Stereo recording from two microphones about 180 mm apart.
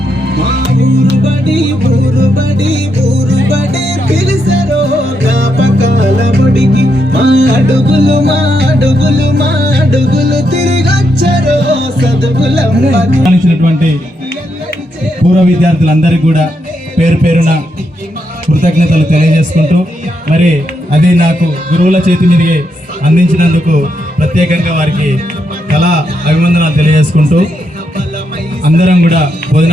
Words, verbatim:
ఊరుబడి ఊరుబడి ఊరుబడి పిలిసరో జ్ఞాపకాల ముడికి మా అడుగులు మా అడుగులు మా అడుగులు తిరిగొచ్చరో చదువులమ్మినటువంటి పూర్వ విద్యార్థులందరికీ కూడా పేరు పేరున కృతజ్ఞతలు తెలియజేసుకుంటూ మరి అది నాకు గురువుల చేతి మీదుగా అందించినందుకు ప్రత్యేకంగా వారికి కళా అభివందనాలు తెలియజేసుకుంటూ అందరం కూడా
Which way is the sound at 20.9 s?
50° right (ahead or behind).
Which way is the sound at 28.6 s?
50° right (ahead or behind).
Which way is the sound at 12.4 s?
75° right (ahead or behind).